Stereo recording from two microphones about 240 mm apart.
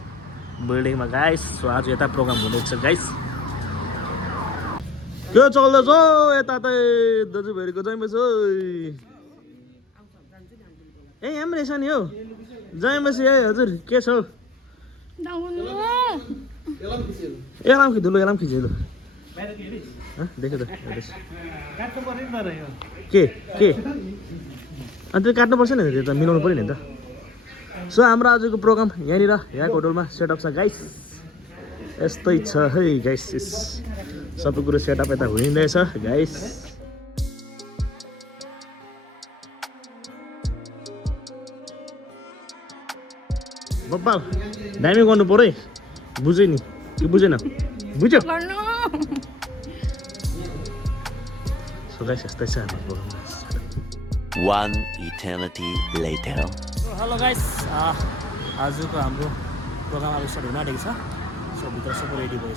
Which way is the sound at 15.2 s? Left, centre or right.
Centre.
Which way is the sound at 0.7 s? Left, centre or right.
Centre.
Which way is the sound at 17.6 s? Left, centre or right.
Centre.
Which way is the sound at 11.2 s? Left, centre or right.
Centre.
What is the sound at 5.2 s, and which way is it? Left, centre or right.
A man's voice, centre.